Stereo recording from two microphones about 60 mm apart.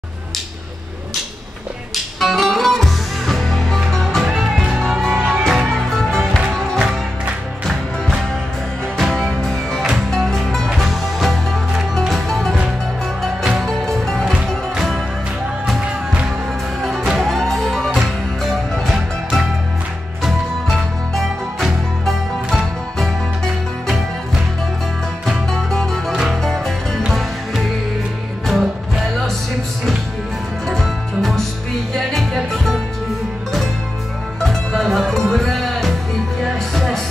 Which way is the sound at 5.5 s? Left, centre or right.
Centre.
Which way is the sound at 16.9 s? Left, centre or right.
Centre.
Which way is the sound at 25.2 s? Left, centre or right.
Centre.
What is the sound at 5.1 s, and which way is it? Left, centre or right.
Music, right.